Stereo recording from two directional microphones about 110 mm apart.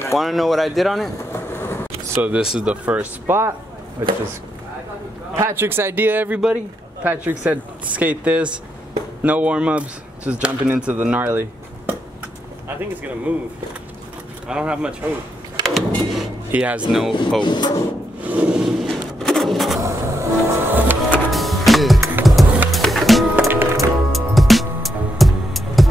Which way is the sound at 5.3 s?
20° right (ahead or behind).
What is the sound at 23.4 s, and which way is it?
Music, 20° right (ahead or behind).